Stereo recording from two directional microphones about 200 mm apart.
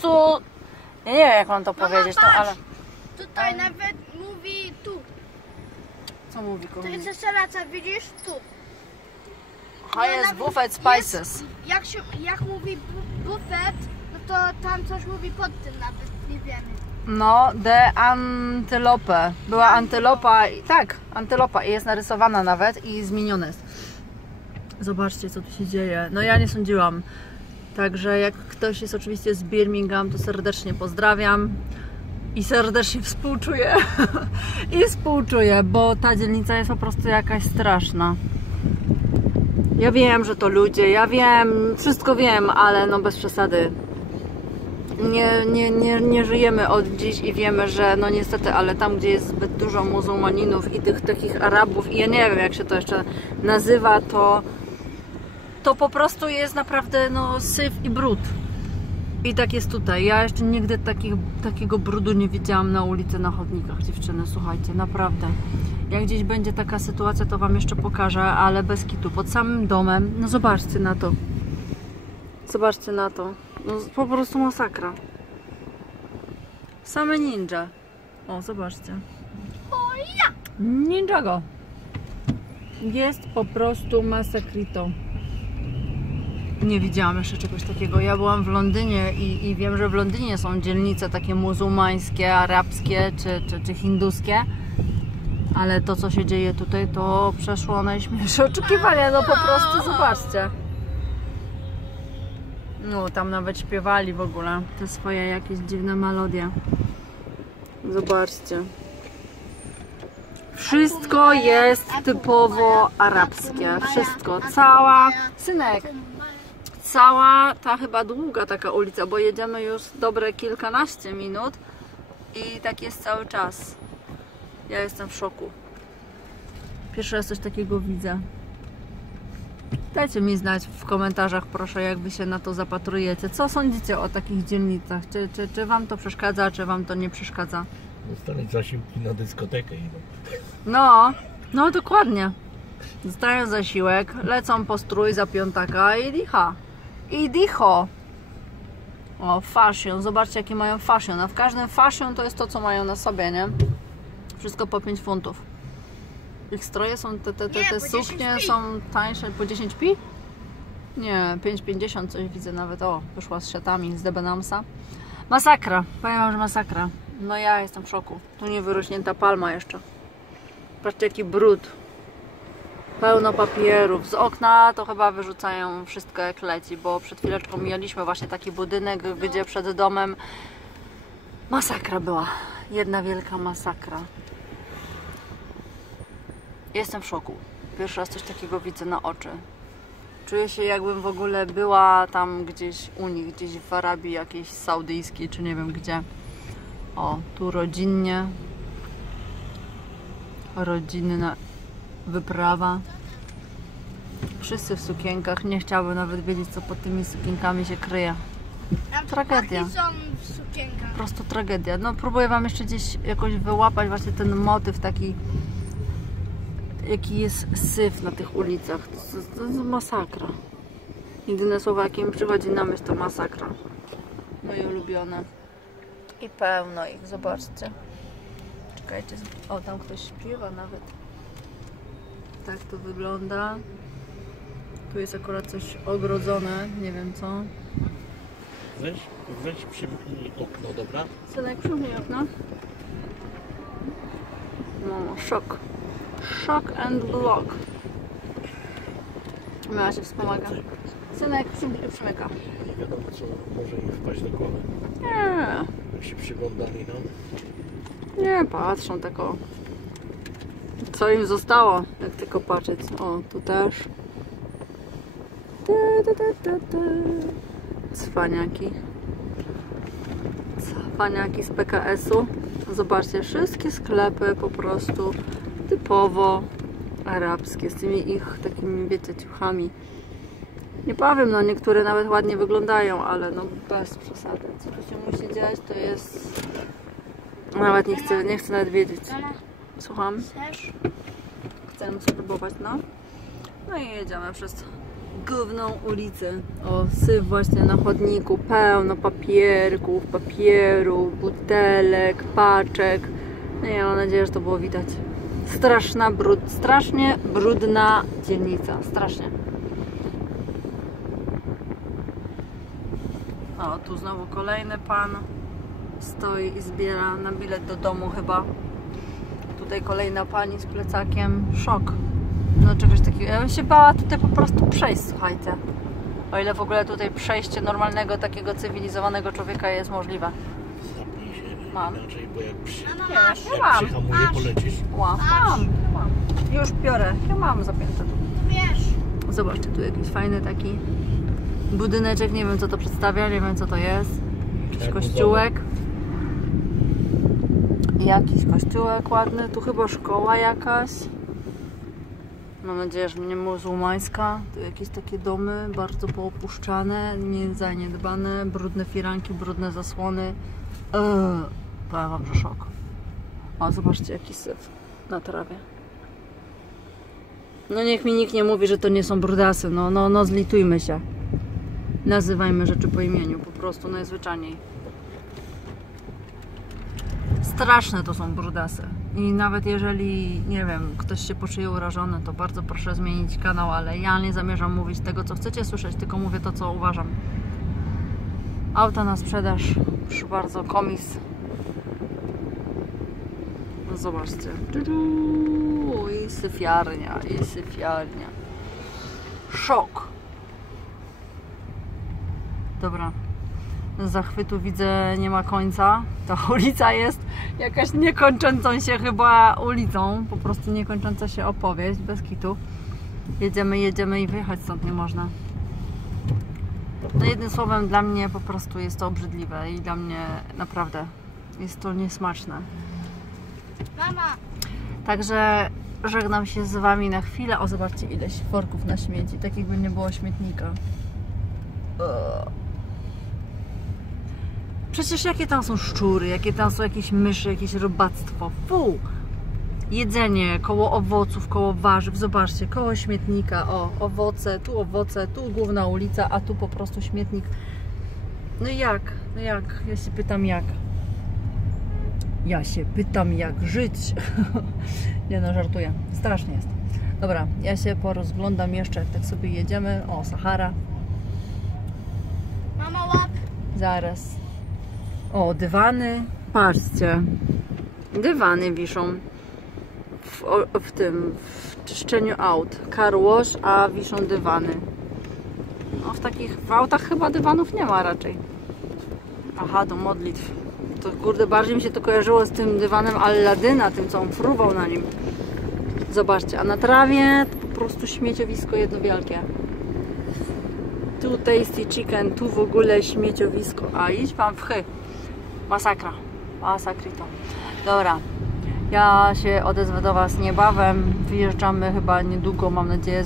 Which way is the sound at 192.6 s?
20° left (ahead or behind).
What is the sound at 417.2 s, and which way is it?
Speech, 5° left (ahead or behind).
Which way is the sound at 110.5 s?
Centre (ahead or behind).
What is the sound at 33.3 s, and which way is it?
Speech, 10° left (ahead or behind).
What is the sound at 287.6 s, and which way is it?
Speech, 5° left (ahead or behind).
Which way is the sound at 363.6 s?
15° right (ahead or behind).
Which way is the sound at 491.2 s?
10° left (ahead or behind).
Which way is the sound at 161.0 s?
25° left (ahead or behind).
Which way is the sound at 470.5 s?
Centre (ahead or behind).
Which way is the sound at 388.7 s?
5° right (ahead or behind).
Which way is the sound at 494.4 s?
Centre (ahead or behind).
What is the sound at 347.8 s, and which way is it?
Speech, 20° right (ahead or behind).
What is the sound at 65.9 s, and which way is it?
Speech, 25° right (ahead or behind).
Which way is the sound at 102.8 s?
15° left (ahead or behind).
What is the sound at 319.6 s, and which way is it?
Speech, 10° left (ahead or behind).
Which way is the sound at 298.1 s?
15° right (ahead or behind).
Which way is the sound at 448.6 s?
5° left (ahead or behind).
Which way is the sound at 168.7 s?
5° right (ahead or behind).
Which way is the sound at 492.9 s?
5° right (ahead or behind).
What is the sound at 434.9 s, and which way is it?
Speech, centre (ahead or behind).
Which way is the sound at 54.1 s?
10° left (ahead or behind).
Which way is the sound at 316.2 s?
15° right (ahead or behind).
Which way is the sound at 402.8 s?
5° left (ahead or behind).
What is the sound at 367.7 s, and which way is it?
Speech, centre (ahead or behind).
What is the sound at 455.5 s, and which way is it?
Speech, 5° right (ahead or behind).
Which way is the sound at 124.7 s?
Centre (ahead or behind).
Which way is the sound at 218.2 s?
5° right (ahead or behind).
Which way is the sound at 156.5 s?
25° left (ahead or behind).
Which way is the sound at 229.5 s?
25° left (ahead or behind).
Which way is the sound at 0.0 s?
5° right (ahead or behind).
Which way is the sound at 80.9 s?
30° right (ahead or behind).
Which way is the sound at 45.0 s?
15° right (ahead or behind).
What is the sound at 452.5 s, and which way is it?
Speech, 5° right (ahead or behind).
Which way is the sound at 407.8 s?
5° left (ahead or behind).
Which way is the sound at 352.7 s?
5° left (ahead or behind).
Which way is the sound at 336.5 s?
10° left (ahead or behind).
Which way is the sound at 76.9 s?
Centre (ahead or behind).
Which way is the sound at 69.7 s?
15° right (ahead or behind).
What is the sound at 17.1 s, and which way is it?
Speech, 5° left (ahead or behind).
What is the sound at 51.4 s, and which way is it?
Speech, 5° right (ahead or behind).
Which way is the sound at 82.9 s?
35° right (ahead or behind).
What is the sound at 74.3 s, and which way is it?
Speech, 10° left (ahead or behind).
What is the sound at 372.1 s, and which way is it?
Speech, 15° left (ahead or behind).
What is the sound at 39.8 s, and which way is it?
Speech, centre (ahead or behind).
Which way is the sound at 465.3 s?
10° right (ahead or behind).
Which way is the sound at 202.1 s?
20° right (ahead or behind).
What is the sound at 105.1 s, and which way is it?
Speech, 10° right (ahead or behind).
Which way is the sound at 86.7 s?
5° left (ahead or behind).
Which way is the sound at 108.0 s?
20° right (ahead or behind).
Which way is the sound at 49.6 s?
15° left (ahead or behind).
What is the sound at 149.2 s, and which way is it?
Speech, 25° left (ahead or behind).